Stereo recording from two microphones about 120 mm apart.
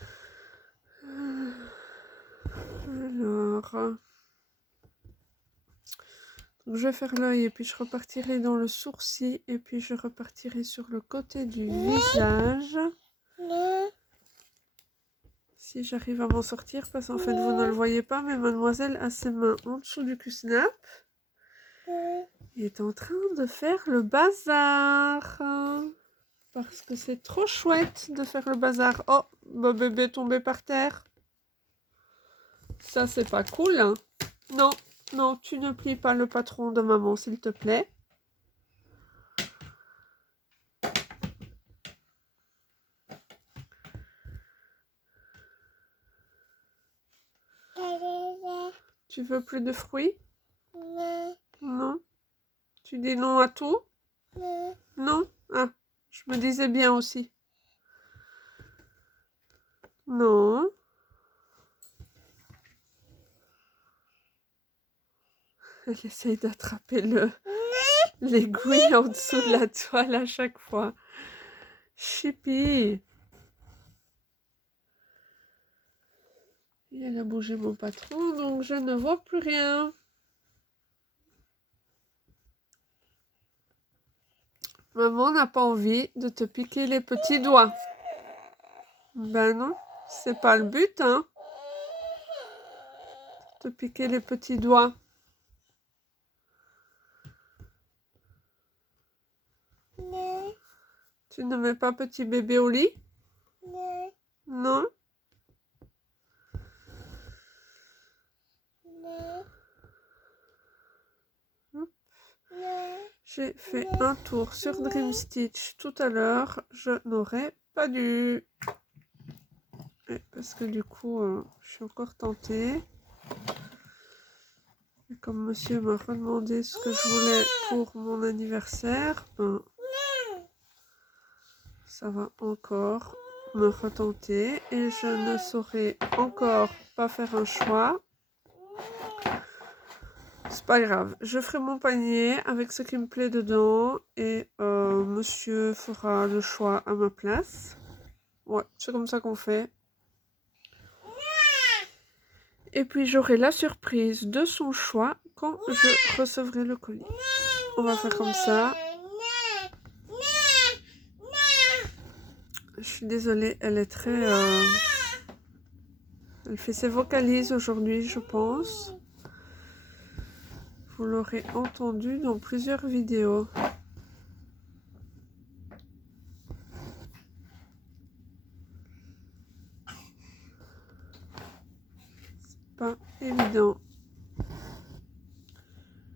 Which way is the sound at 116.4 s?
25° right (ahead or behind).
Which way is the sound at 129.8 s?
45° right (ahead or behind).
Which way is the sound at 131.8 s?
25° right (ahead or behind).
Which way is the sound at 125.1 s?
25° right (ahead or behind).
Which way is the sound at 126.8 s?
40° right (ahead or behind).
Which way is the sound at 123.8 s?
25° right (ahead or behind).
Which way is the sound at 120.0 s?
30° right (ahead or behind).